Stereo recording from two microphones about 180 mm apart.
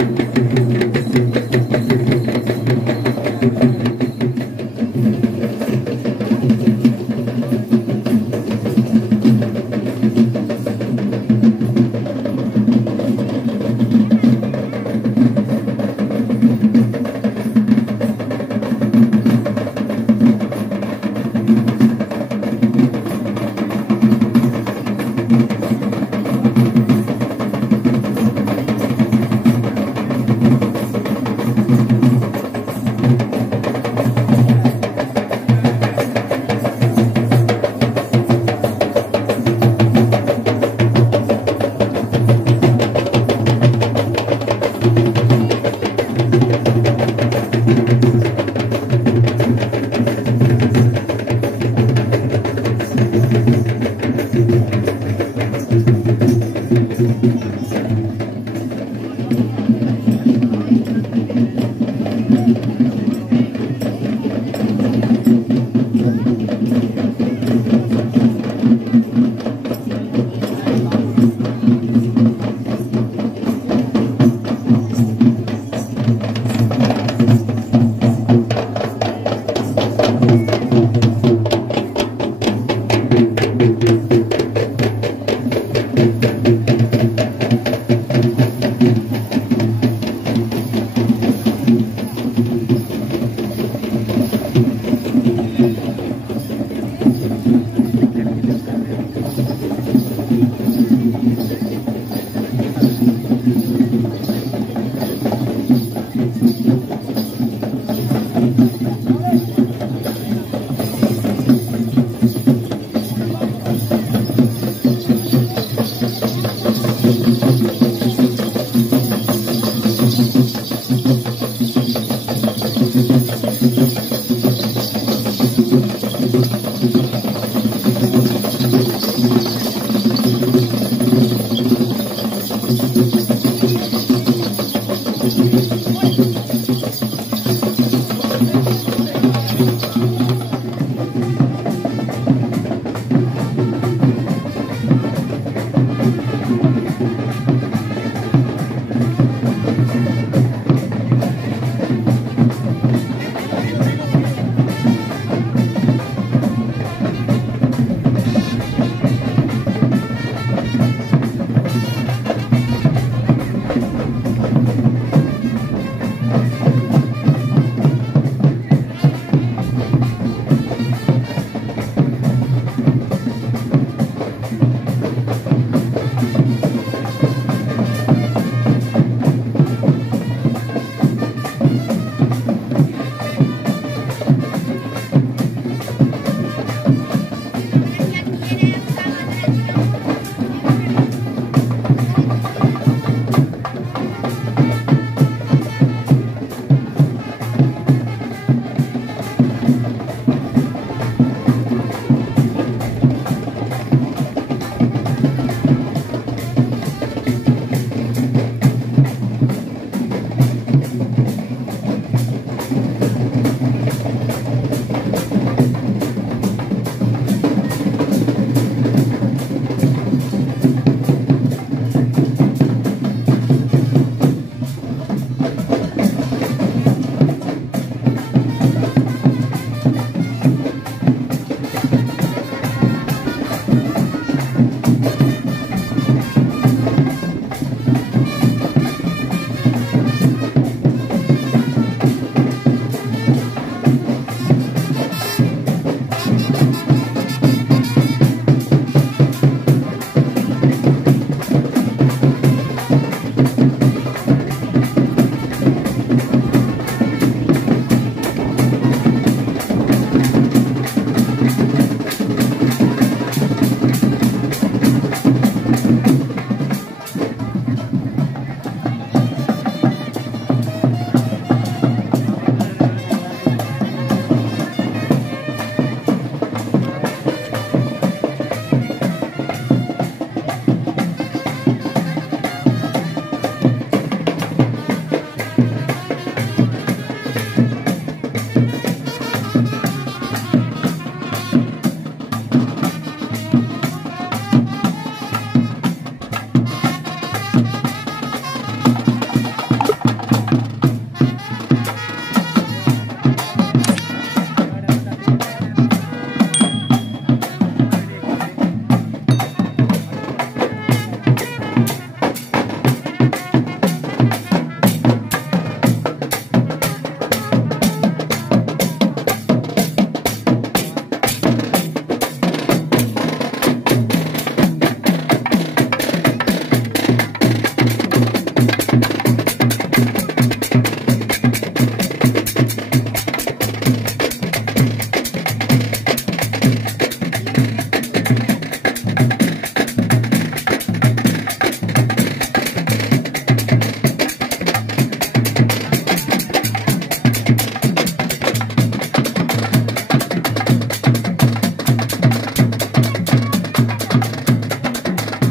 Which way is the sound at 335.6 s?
50° left (ahead or behind).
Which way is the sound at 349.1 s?
30° left (ahead or behind).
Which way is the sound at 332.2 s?
50° left (ahead or behind).